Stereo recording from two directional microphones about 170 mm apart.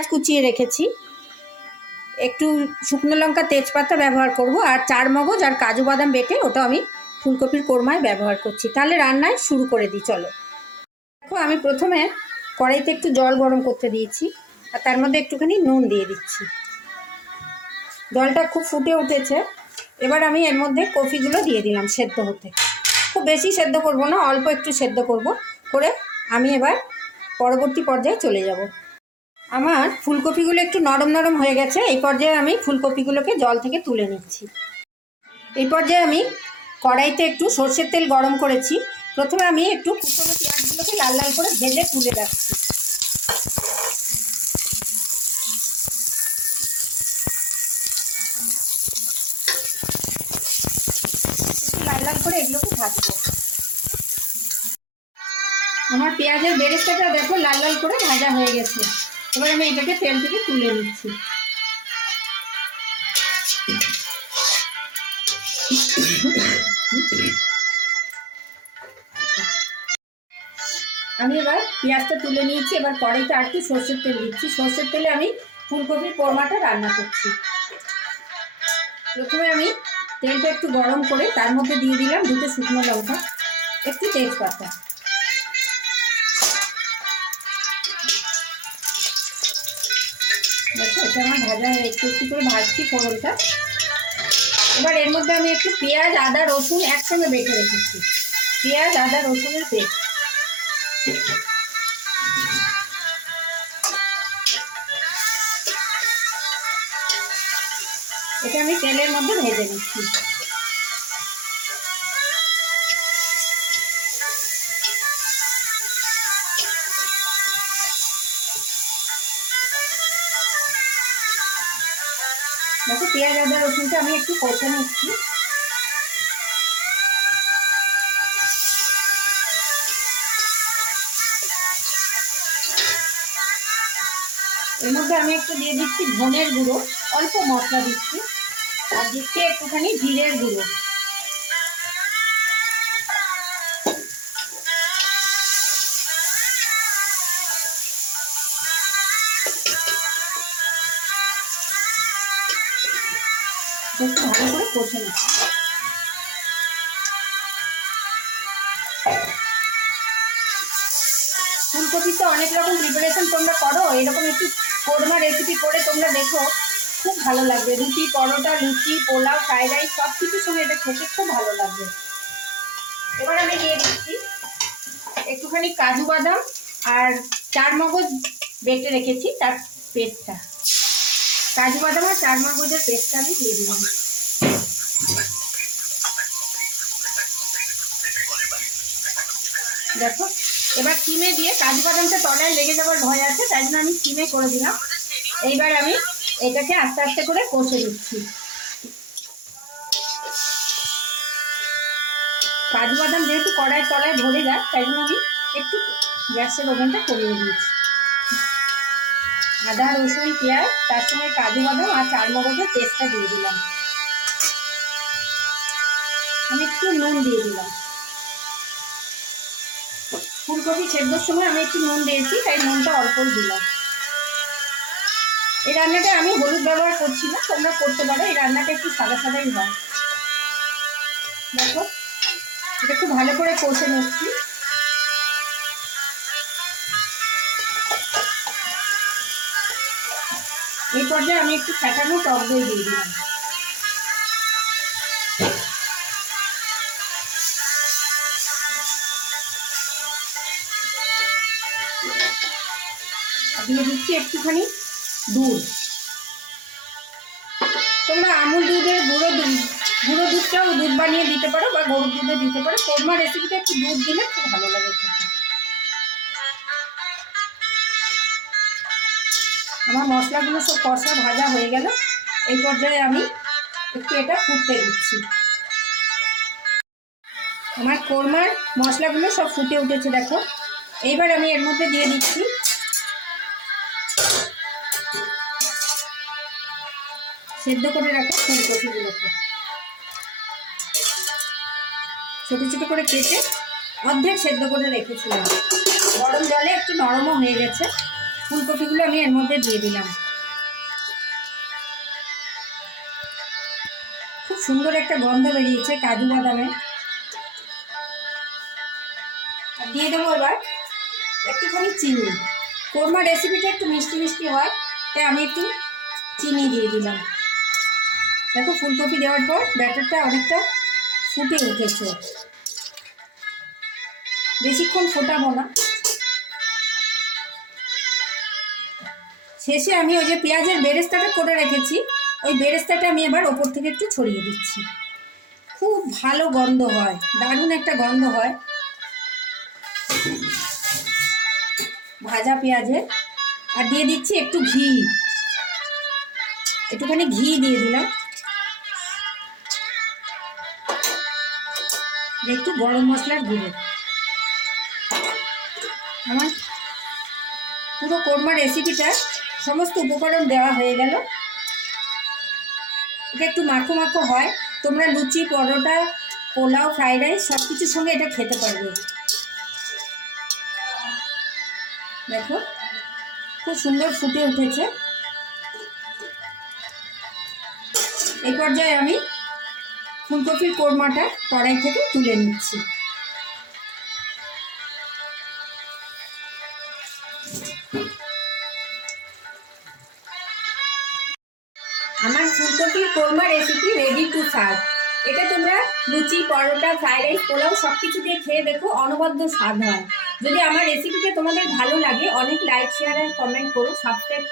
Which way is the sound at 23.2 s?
5° left (ahead or behind).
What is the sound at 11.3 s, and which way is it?
A child's voice, 5° left (ahead or behind).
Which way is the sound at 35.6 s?
5° left (ahead or behind).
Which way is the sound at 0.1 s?
Centre (ahead or behind).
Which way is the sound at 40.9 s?
Centre (ahead or behind).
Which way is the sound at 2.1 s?
Centre (ahead or behind).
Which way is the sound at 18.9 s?
15° left (ahead or behind).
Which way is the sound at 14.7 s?
10° left (ahead or behind).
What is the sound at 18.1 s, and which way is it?
A child's voice, 5° left (ahead or behind).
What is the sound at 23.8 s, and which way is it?
A child's voice, 5° left (ahead or behind).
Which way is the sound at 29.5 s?
5° left (ahead or behind).